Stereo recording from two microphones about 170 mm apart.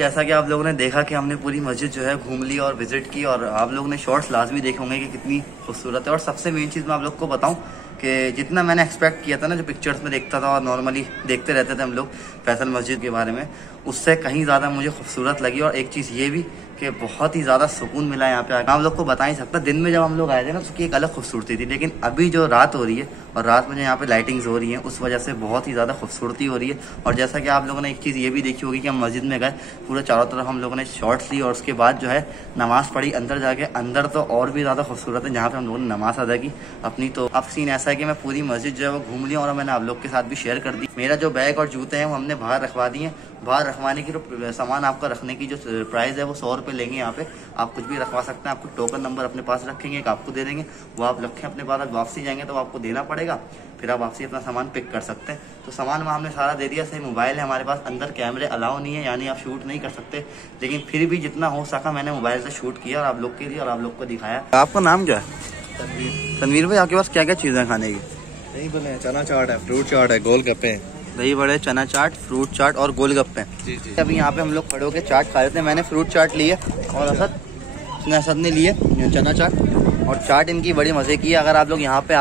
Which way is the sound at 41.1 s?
5° right (ahead or behind).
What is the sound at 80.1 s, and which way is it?
Speech, 10° right (ahead or behind).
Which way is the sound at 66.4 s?
5° left (ahead or behind).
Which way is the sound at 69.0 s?
70° left (ahead or behind).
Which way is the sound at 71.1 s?
5° right (ahead or behind).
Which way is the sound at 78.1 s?
40° right (ahead or behind).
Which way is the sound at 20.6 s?
Centre (ahead or behind).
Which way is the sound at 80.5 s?
Centre (ahead or behind).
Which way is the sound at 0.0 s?
Centre (ahead or behind).